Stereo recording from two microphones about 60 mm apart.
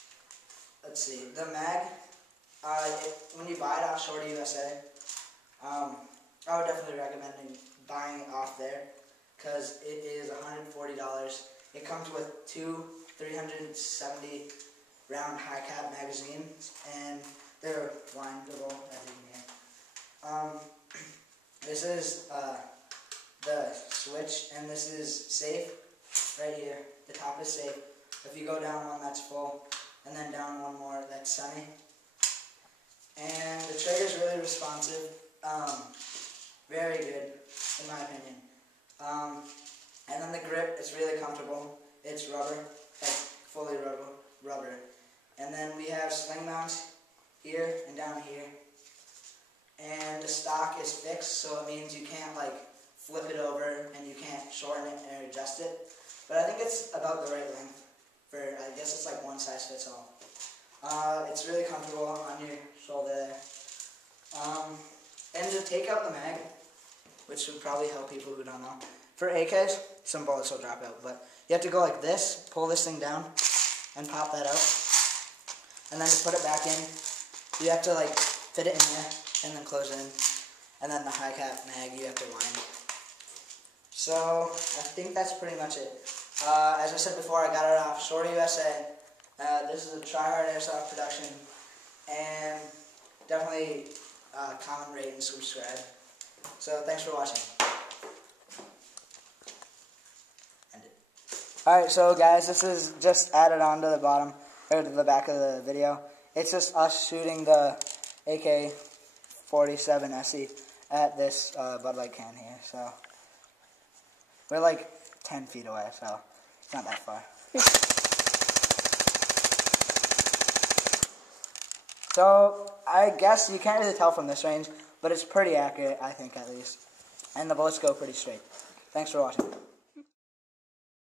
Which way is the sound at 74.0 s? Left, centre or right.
Centre.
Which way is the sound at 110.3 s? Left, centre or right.
Right.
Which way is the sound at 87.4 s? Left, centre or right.
Centre.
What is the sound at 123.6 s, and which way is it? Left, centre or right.
Speech, left.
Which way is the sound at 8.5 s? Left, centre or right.
Centre.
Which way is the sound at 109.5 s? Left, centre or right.
Left.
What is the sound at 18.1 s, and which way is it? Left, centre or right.
Speech, centre.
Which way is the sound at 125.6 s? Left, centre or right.
Left.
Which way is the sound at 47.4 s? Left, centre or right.
Centre.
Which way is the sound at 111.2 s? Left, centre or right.
Left.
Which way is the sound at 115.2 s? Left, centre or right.
Left.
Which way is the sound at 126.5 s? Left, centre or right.
Left.